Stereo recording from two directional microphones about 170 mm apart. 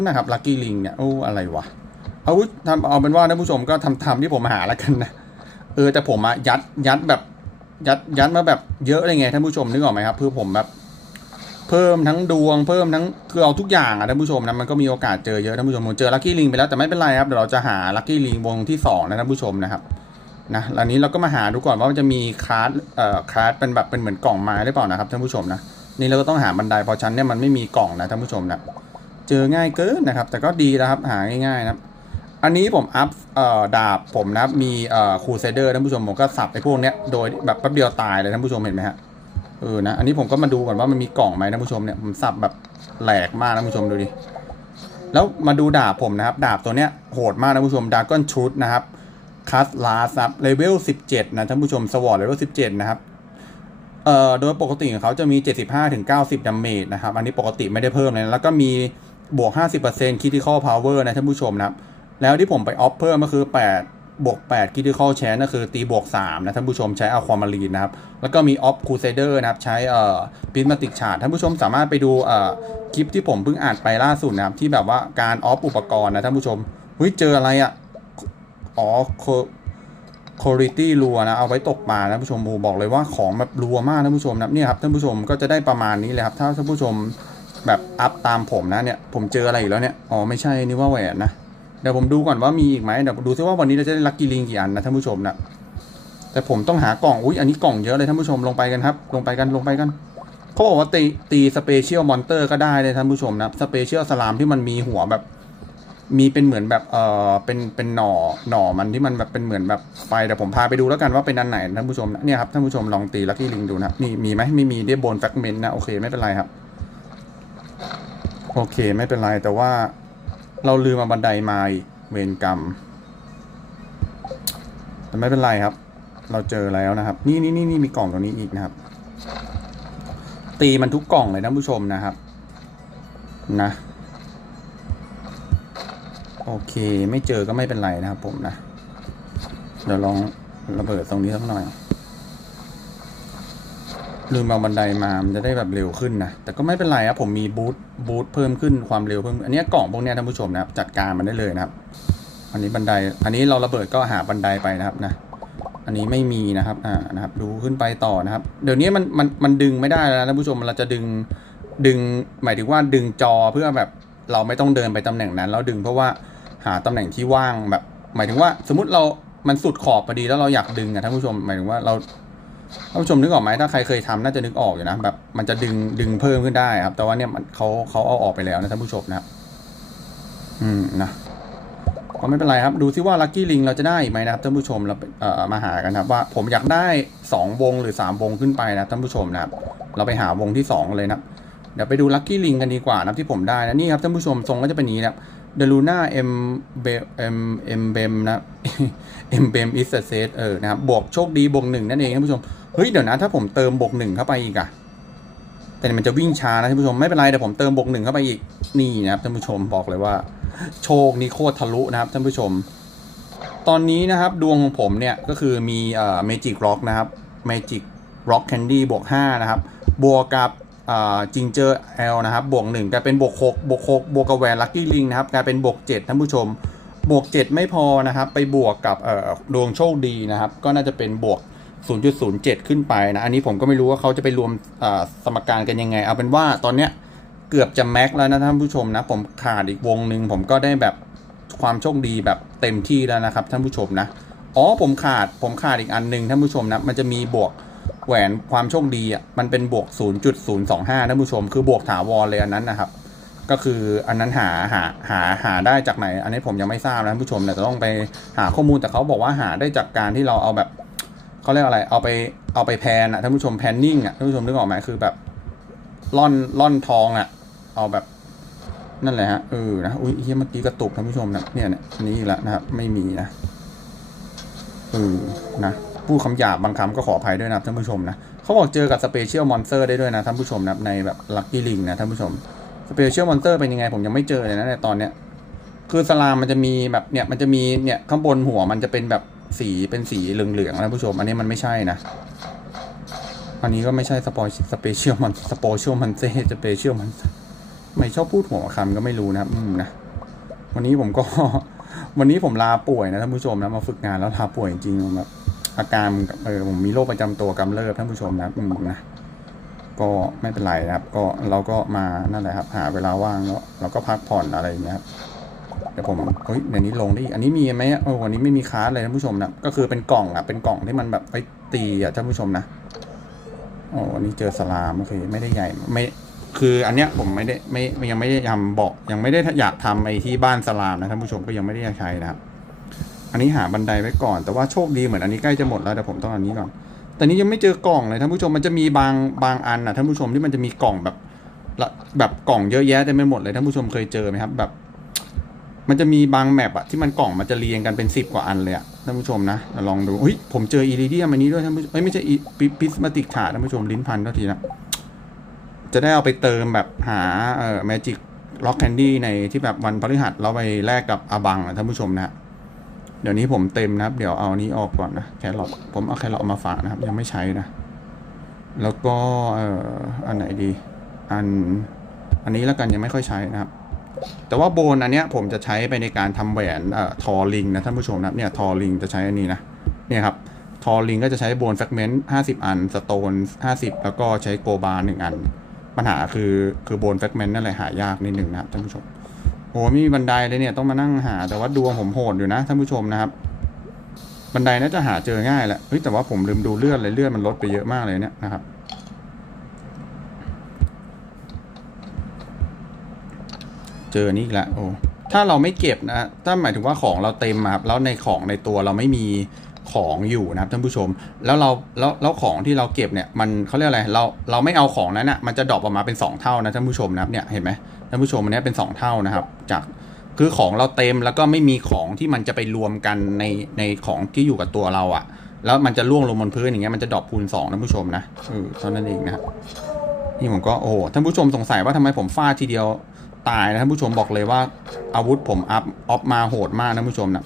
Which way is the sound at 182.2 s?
10° left (ahead or behind).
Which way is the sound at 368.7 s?
5° left (ahead or behind).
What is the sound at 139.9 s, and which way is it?
Speech, 15° left (ahead or behind).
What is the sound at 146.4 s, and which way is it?
Speech, 10° left (ahead or behind).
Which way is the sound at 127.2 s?
20° right (ahead or behind).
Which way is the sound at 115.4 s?
20° right (ahead or behind).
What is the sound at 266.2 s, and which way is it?
Speech, 10° left (ahead or behind).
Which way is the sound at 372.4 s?
10° left (ahead or behind).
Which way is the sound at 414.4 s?
5° left (ahead or behind).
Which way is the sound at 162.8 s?
15° left (ahead or behind).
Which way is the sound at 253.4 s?
15° left (ahead or behind).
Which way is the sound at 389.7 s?
10° left (ahead or behind).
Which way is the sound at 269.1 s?
10° left (ahead or behind).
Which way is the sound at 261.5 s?
10° left (ahead or behind).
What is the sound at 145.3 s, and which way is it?
Speech, 20° right (ahead or behind).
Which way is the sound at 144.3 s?
10° left (ahead or behind).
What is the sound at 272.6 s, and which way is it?
Speech, 15° left (ahead or behind).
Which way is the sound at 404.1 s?
5° left (ahead or behind).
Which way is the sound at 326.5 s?
5° right (ahead or behind).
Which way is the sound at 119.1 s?
15° left (ahead or behind).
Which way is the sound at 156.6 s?
5° left (ahead or behind).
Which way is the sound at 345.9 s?
10° left (ahead or behind).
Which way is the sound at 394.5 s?
5° left (ahead or behind).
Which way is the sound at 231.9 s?
5° right (ahead or behind).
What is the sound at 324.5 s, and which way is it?
Speech, 10° left (ahead or behind).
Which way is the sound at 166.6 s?
10° left (ahead or behind).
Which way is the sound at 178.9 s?
20° right (ahead or behind).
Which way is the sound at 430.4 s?
10° left (ahead or behind).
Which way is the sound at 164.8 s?
10° left (ahead or behind).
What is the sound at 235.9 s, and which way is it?
Speech, 20° left (ahead or behind).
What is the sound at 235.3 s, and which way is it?
Speech, 35° left (ahead or behind).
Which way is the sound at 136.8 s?
20° right (ahead or behind).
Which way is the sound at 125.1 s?
15° left (ahead or behind).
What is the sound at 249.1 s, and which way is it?
Speech, 10° left (ahead or behind).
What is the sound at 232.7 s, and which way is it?
Speech, 25° left (ahead or behind).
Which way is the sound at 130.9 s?
15° right (ahead or behind).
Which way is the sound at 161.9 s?
25° right (ahead or behind).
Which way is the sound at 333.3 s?
10° left (ahead or behind).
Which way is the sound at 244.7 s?
10° left (ahead or behind).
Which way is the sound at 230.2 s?
35° left (ahead or behind).